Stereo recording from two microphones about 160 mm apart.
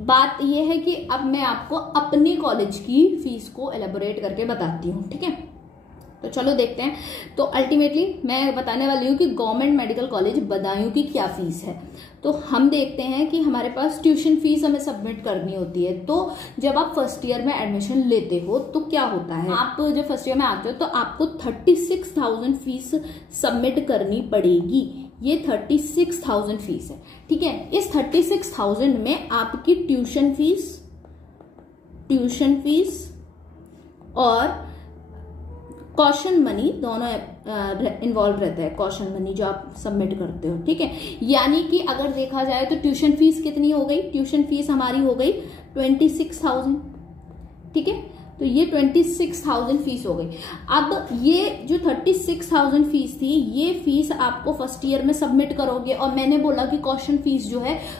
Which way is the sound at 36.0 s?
25° left (ahead or behind).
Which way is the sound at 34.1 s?
30° left (ahead or behind).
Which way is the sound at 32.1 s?
25° left (ahead or behind).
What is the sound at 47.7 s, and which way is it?
A woman's voice, 25° left (ahead or behind).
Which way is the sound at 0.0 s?
20° left (ahead or behind).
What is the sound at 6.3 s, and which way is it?
A woman's voice, 25° left (ahead or behind).